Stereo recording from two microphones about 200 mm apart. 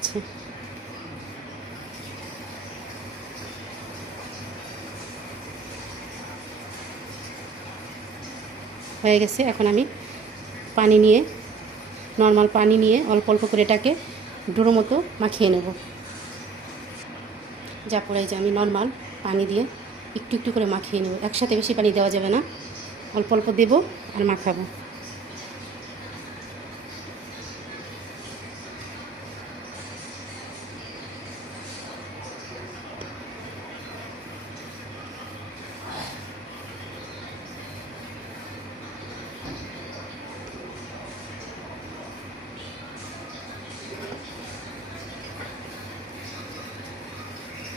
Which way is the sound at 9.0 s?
35° right (ahead or behind).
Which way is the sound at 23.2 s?
45° right (ahead or behind).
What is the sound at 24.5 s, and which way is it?
A woman's voice, 40° right (ahead or behind).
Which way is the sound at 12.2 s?
35° right (ahead or behind).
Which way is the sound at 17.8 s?
35° right (ahead or behind).